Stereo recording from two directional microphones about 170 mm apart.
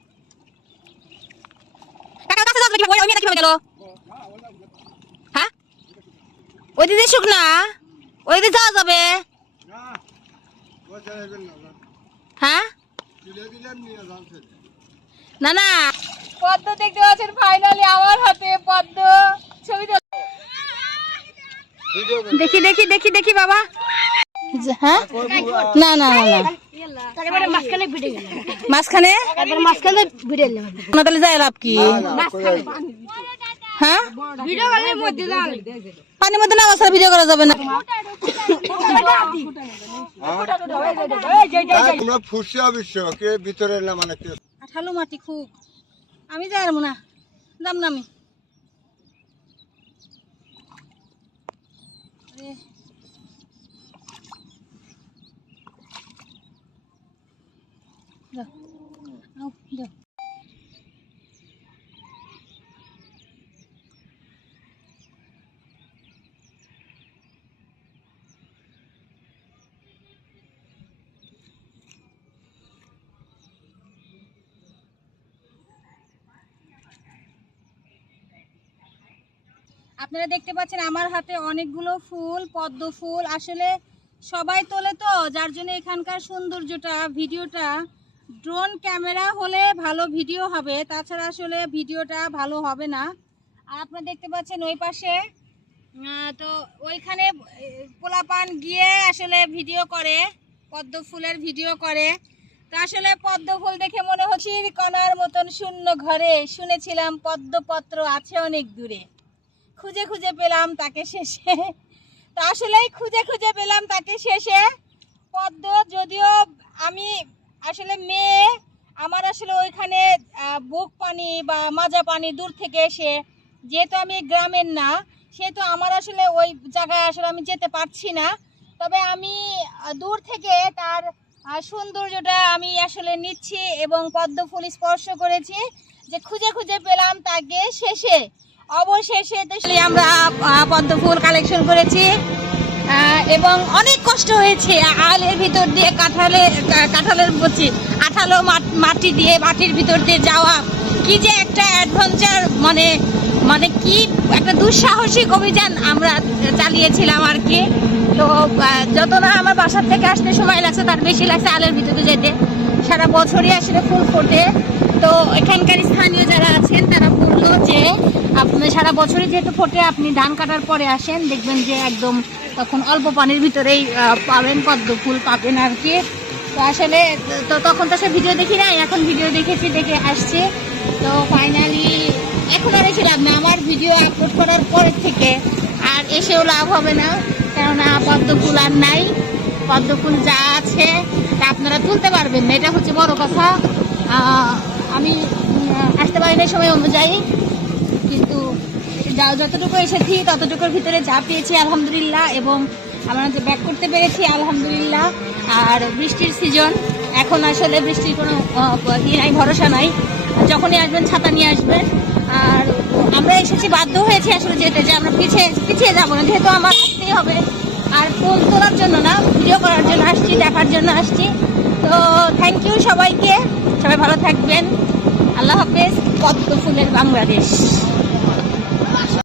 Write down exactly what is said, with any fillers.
কাকা কাছে যাবে কি ওই মেয়েটা কিভাবে গেল হ্যাঁ ওই দিদি শুক না ওই দিদি যাওয়া যাবে না ওই যাবেন না হ্যাঁ দিলে দিলে নিয়ে যান না না পদ্ম দেখতে পাচ্ছেন ফাইনালি আমার হাতে পদ্ম ছবি দেখি দেখি দেখি দেখি বাবা হ্যাঁ না না না তারপরে মাঝখানে ভিড়ে গেল মাঝখানে তারপরে মাঝখানে ভিড়ে গেল না তাহলে যায় লাভ কি হ্যাঁ ভিডিও করলে মধ্যে দাও পানির মধ্যে না বসে ভিডিও করা যাবে না তোমরা ফুসি অবশ্য কে ভিতরে না মানে কে আঠালো মাটি খুব আমি যাই আর না দাম না আমি আপনারা দেখতে পাচ্ছেন আমার হাতে অনেকগুলো ফুল পদ্ম ফুল আসলে সবাই তোলে তো যার জন্য এখানকার সৌন্দর্যটা ভিডিওটা ড্রোন ক্যামেরা হলে ভালো ভিডিও হবে তাছাড়া আসলে ভিডিওটা ভালো হবে না আর আপনারা দেখতে পাচ্ছেন ওই পাশে তো ওইখানে পোলাপান গিয়ে আসলে ভিডিও করে পদ্ম ফুলের ভিডিও করে তো আসলে পদ্ম ফুল দেখে মনে হচ্ছে কণার মতন শূন্য ঘরে শুনেছিলাম পদ্মপত্র আছে অনেক দূরে খুঁজে খুঁজে পেলাম তাকে শেষে তো আসলেই খুঁজে খুঁজে পেলাম তাকে শেষে পদ্ম যদিও আমি আসলে মেয়ে আমার আসলে ওইখানে বুক পানি বা মাজা পানি দূর থেকে এসে যেহেতু আমি গ্রামের না সেহেতু আমার আসলে ওই জায়গায় আসলে আমি যেতে পারছি না তবে আমি দূর থেকে তার সৌন্দর্যটা আমি আসলে নিচ্ছি এবং পদ্ম ফুল স্পর্শ করেছি যে খুঁজে খুঁজে পেলাম তাকে শেষে অবশেষে আমরা পদ্ম ফুল কালেকশন করেছি এবং অনেক কষ্ট হয়েছে আলের ভিতর দিয়ে কাঁঠালে কাঁঠালের বলছি আঠালো মাটি দিয়ে মাটির ভিতর দিয়ে যাওয়া কি যে একটা অ্যাডভেঞ্চার মানে মানে কি একটা দুঃসাহসিক অভিযান আমরা চালিয়েছিলাম আর কি তো যত না আমার বাসার থেকে আসতে সময় লাগছে তার বেশি লাগছে আলের ভিতরে যেতে সারা বছরই আসলে ফুল ফোটে তো এখানকার স্থানীয় যারা আছেন তারা বললো যে আপনি সারা বছরই যেহেতু ফোটে আপনি ধান কাটার পরে আসেন দেখবেন যে একদম তখন অল্প পানির ভিতরেই পাবেন পদ্ম ফুল পাবেন আর কি তো আসলে তো তখন তো সে ভিডিও দেখি নাই এখন ভিডিও দেখেছি দেখে আসছে তো ফাইনালি এখন আর এসে লাভ না আমার ভিডিও আপলোড করার পরের থেকে আর এসেও লাভ হবে না কেননা পদ্ম ফুল আর নাই পদ্ম ফুল যা আছে তা আপনারা তুলতে পারবেন না এটা হচ্ছে বড় কথা আমি আসতে পারি না সময় অনুযায়ী কিন্তু যতটুকু এসেছি ততটুকুর ভিতরে যা পেয়েছি আলহামদুলিল্লাহ এবং আমরা যে ব্যাক করতে পেরেছি আলহামদুলিল্লাহ আর বৃষ্টির সিজন এখন আসলে বৃষ্টির কোনো ইয়ে নাই ভরসা নাই যখনই আসবেন ছাতা নিয়ে আসবেন আর আমরা এসেছি বাধ্য হয়েছি আসলে যেতে যে আমরা পিছিয়ে পিছিয়ে যাবো না যেহেতু আমার আসতেই হবে আর ফুল তোলার জন্য না ভিডিও করার জন্য আসছি দেখার জন্য আসছি তো থ্যাংক ইউ সবাইকে সবাই ভালো থাকবেন আল্লাহ হাফেজ পদ্ম ফুলের বাংলাদেশ।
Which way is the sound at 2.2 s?
5° left (ahead or behind).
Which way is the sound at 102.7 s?
90° right.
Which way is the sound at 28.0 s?
Centre (ahead or behind).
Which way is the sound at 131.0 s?
Centre (ahead or behind).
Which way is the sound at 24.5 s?
20° right (ahead or behind).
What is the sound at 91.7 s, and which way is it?
Speech, 30° right (ahead or behind).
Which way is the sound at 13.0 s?
15° right (ahead or behind).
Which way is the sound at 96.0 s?
90° right.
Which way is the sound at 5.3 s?
Centre (ahead or behind).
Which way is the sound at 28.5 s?
15° right (ahead or behind).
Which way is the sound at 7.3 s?
Centre (ahead or behind).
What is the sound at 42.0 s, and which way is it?
Speech, 90° right.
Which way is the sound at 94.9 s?
60° right (ahead or behind).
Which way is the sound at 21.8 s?
80° right.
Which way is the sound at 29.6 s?
15° left (ahead or behind).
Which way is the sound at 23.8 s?
90° right.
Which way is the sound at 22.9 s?
10° right (ahead or behind).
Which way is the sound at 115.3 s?
35° right (ahead or behind).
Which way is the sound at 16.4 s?
15° right (ahead or behind).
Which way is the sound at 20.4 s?
90° right.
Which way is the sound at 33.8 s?
15° right (ahead or behind).